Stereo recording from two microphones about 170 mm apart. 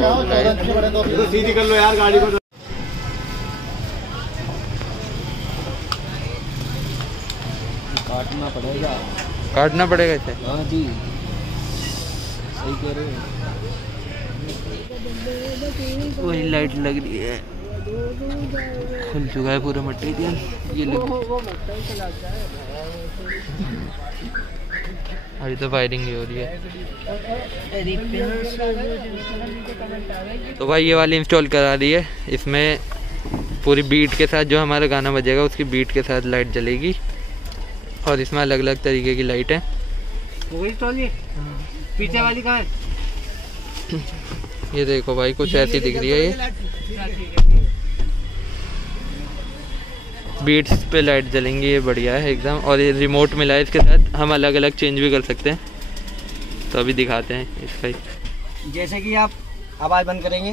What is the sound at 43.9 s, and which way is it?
Speech, centre (ahead or behind).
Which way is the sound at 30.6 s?
5° right (ahead or behind).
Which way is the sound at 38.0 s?
Centre (ahead or behind).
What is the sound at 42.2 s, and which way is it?
Speech, 40° right (ahead or behind).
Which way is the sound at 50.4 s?
Centre (ahead or behind).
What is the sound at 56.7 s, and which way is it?
Speech, centre (ahead or behind).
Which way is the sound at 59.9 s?
20° right (ahead or behind).